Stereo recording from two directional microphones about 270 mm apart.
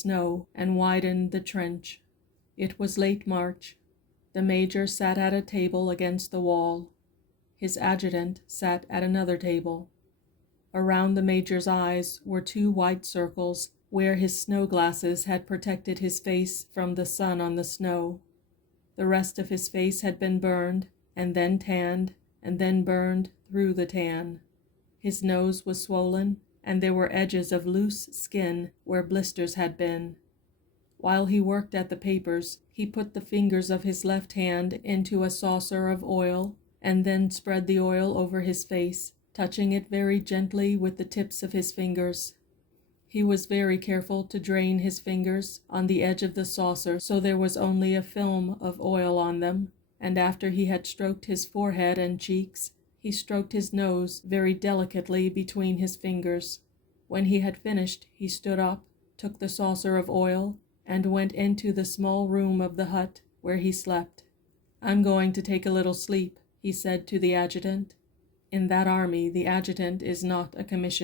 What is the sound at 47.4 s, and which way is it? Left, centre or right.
Speech, left.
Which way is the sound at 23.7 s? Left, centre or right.
Left.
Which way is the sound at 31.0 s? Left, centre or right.
Left.